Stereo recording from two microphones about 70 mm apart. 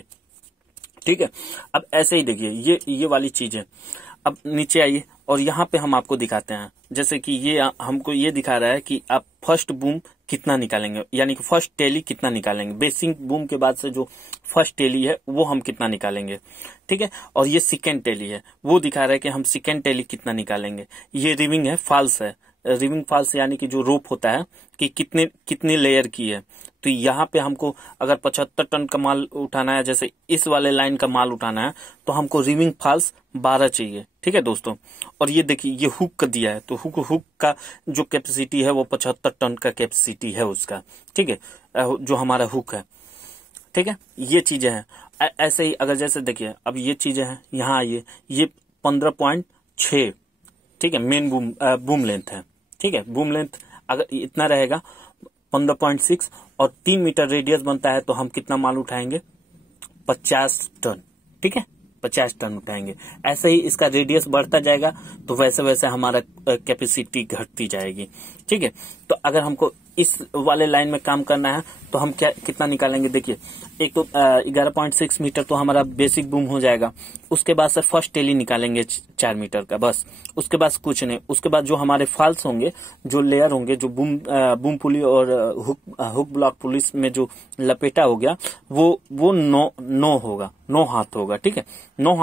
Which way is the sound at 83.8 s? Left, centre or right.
Centre.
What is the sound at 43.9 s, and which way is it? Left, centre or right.
Speech, left.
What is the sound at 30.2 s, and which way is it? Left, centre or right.
A man's voice, left.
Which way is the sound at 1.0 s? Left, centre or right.
Left.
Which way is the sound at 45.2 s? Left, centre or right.
Left.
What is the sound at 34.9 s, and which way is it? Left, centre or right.
A man's voice, centre.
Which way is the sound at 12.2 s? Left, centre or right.
Left.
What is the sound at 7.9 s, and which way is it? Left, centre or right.
Speech, left.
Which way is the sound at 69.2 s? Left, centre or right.
Left.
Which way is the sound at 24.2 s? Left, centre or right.
Centre.